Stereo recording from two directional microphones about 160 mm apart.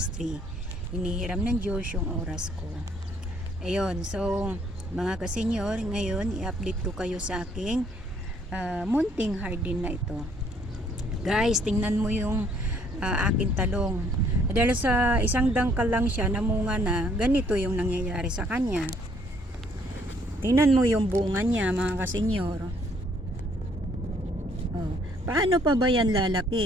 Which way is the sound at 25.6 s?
30° right (ahead or behind).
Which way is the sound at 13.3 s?
10° right (ahead or behind).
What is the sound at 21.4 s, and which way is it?
A woman's voice, 10° right (ahead or behind).